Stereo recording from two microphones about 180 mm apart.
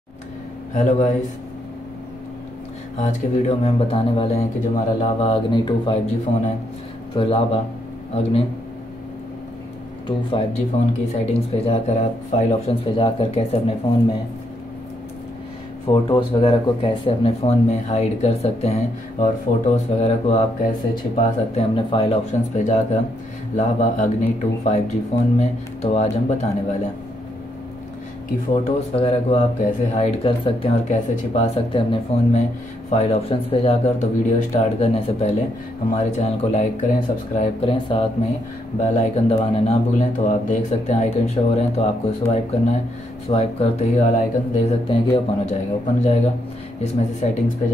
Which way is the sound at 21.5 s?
30° left (ahead or behind).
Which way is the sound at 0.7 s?
40° left (ahead or behind).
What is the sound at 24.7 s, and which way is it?
Speech, 40° left (ahead or behind).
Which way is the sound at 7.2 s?
30° left (ahead or behind).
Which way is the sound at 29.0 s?
35° left (ahead or behind).